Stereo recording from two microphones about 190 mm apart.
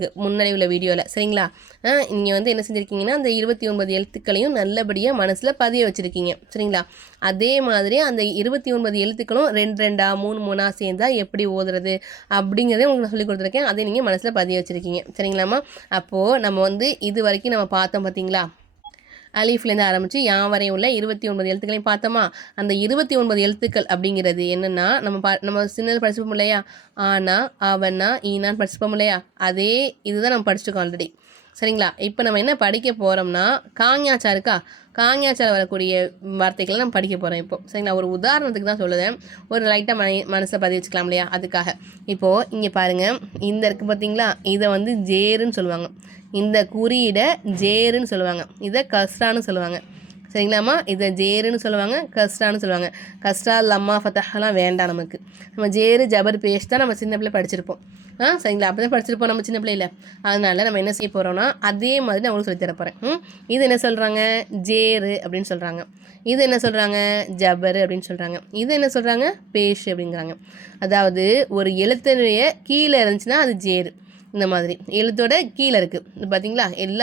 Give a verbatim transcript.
முன்னாடி உள்ள வீடியோவில். சரிங்களா? நீங்கள் வந்து என்ன செஞ்சுருக்கீங்கன்னா அந்த இருபத்தி ஒன்பது எழுத்துக்களையும் நல்லபடியாக மனசில் பதிய வச்சுருக்கீங்க. சரிங்களா? அதே மாதிரி அந்த இருபத்தி ஒன்பது எழுத்துக்களும் ரெண்டு ரெண்டா மூணு மூணா சேர்ந்தா எப்படி ஓதுறது அப்படிங்கிறதே உங்களுக்கு சொல்லி கொடுத்துருக்கேன். அதை நீங்கள் மனசில் பதிய வச்சுருக்கீங்க. சரிங்களாம்மா? அப்போது நம்ம வந்து இது வரைக்கும் நம்ம பார்த்தோம் பார்த்தீங்களா, அலீஃப்லேருந்து ஆரம்பித்து யா வரை உள்ள இருபத்தி ஒன்பது எழுத்துக்களையும் பார்த்தோமா? அந்த இருபத்தி ஒன்பது எழுத்துக்கள் அப்படிங்கிறது என்னென்னா நம்ம பா நம்ம சின்னது படிச்சுப்போம் இல்லையா, ஆனா அவனா ஈனான்னு படிச்சுப்போம் இல்லையா, அதே இதுதான் நம்ம படிச்சுக்கோம் ஆல்ரெடி. சரிங்களா? இப்போ நம்ம என்ன படிக்க போகிறோம்னா காங்யாச்சா இருக்கா, காங்யாச்சாவில் வரக்கூடிய வார்த்தைகளை நம்ம படிக்க போகிறோம் இப்போ. சரிங்களா? ஒரு உதாரணத்துக்கு தான் சொல்லுவேன், ஒரு லைட்டாக மன மனசில் பதிவு வச்சுக்கலாம் இல்லையா, அதுக்காக. இப்போது இங்கே பாருங்கள், இந்த இருக்குது பார்த்தீங்களா, இதை வந்து ஜேருன்னு சொல்லுவாங்க. இந்த குறியீடை ஜேருன்னு சொல்லுவாங்க, இதை கஸ்ரான்னு சொல்லுவாங்க. சரிங்களாம்மா? இதை ஜேருன்னு சொல்லுவாங்க, கஸ்ரான்னு சொல்லுவாங்க. கஸ்ரா லம்மா ஃபத்தஹெல்லாம் வேண்டாம் நமக்கு. நம்ம ஜேரு ஜபர் பேஷ் தான் நம்ம சின்ன பிள்ளை படிச்சிருப்போம். ஆ சரிங்களா? அப்படி தான் படிச்சிருப்போம் நம்ம சின்ன பிள்ளையில். அதனால் நம்ம என்ன செய்ய போகிறோம்னா அதே மாதிரி நான் உங்களுக்கு சொல்லி தர போகிறேன். ம் இது என்ன சொல்கிறாங்க, ஜேரு அப்படின்னு சொல்கிறாங்க. இது என்ன சொல்கிறாங்க, ஜபர் அப்படின்னு சொல்கிறாங்க. இது என்ன சொல்கிறாங்க, பேஷ் அப்படிங்கிறாங்க. அதாவது ஒரு எழுத்துடைய கீழே இருந்துச்சுன்னா அது ஜேரு. இந்த மாதிரி எழுத்தோட கீழே இருக்குது பார்த்தீங்களா, எல்லா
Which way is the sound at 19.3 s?
20° right (ahead or behind).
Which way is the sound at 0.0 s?
15° right (ahead or behind).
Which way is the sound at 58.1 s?
25° right (ahead or behind).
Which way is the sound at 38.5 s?
20° right (ahead or behind).